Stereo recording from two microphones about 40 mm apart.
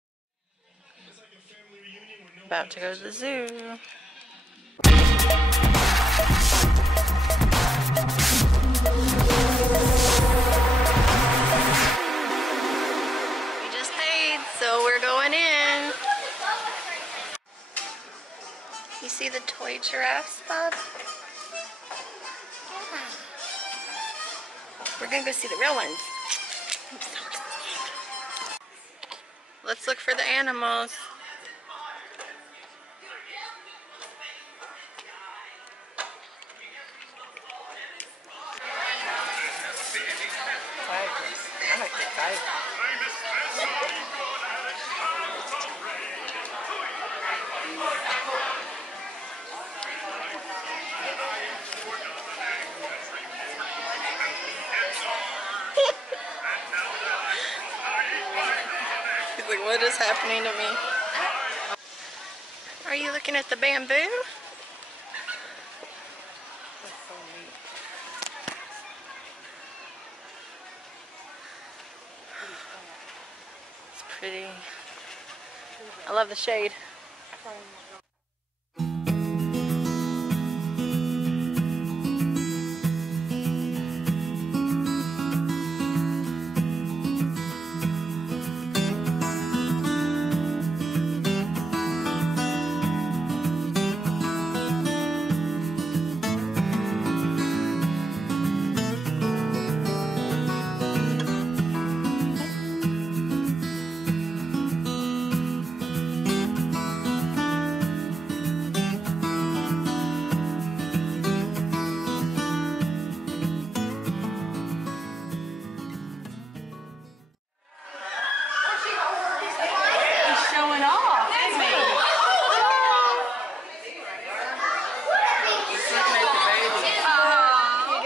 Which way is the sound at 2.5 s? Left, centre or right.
Right.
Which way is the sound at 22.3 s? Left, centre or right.
Centre.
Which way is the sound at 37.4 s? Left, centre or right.
Left.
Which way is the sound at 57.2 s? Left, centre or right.
Centre.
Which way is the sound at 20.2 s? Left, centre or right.
Right.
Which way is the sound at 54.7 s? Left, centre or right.
Centre.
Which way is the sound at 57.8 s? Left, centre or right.
Right.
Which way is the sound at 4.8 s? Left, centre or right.
Centre.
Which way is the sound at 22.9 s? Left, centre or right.
Right.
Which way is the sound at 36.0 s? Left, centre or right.
Right.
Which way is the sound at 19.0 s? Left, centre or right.
Right.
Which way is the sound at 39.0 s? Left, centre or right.
Centre.